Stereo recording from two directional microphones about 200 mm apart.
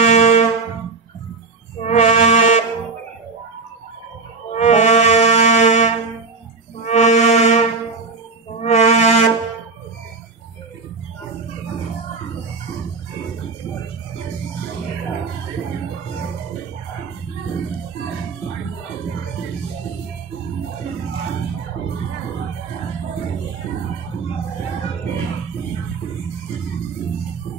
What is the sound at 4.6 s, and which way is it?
Music, 35° left (ahead or behind).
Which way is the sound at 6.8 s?
35° left (ahead or behind).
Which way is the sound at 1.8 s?
35° left (ahead or behind).